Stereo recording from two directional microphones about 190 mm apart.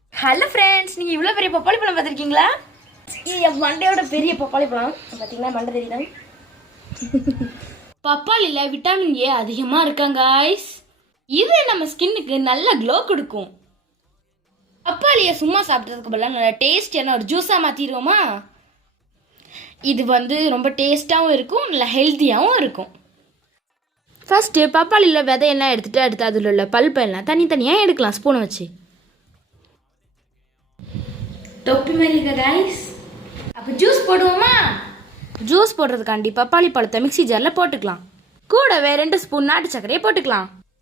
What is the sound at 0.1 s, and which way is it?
A woman's voice, 15° left (ahead or behind).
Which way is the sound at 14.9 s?
35° right (ahead or behind).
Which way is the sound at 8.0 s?
30° right (ahead or behind).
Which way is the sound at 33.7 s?
10° left (ahead or behind).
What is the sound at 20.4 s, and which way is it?
A woman's voice, 35° right (ahead or behind).